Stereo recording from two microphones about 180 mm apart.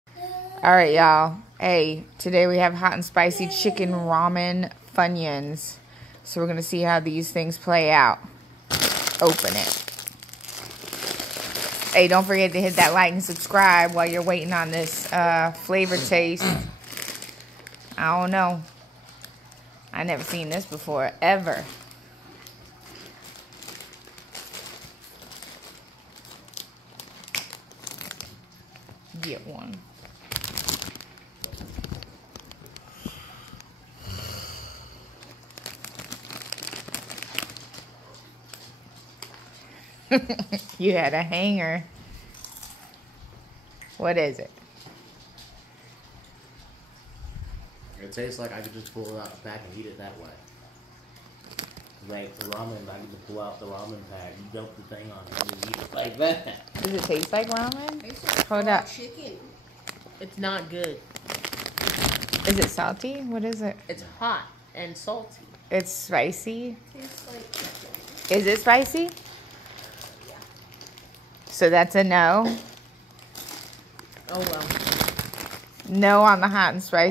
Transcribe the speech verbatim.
All right, y'all. Hey, today we have hot and spicy chicken ramen Funyuns. So we're going to see how these things play out. Open it. Hey, don't forget to hit that like and subscribe while you're waiting on this uh, flavor taste. I don't know. I never seen this before, ever. Get one. You had a hanger. What is it? It tastes like I could just pull it out the pack and eat it that way. Like the ramen, I need to pull out the ramen pack, you dump the thing on it, and you eat it like that. Does it taste like ramen? It tastes Hold up. Chicken. It's not good. Is it salty? What is it? It's hot and salty. It's spicy? It tastes like chicken. Is it spicy? So that's a no. Oh well. No on the hot and spicy.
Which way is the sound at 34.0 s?
55° left (ahead or behind).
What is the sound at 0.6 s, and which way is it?
A woman's voice, 5° left (ahead or behind).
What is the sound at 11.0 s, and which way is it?
Crumpling, centre (ahead or behind).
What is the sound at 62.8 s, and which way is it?
A woman's voice, centre (ahead or behind).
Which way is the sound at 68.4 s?
5° left (ahead or behind).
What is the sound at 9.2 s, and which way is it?
A woman's voice, 5° left (ahead or behind).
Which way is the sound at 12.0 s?
5° right (ahead or behind).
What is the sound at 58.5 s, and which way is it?
A woman's voice, 5° left (ahead or behind).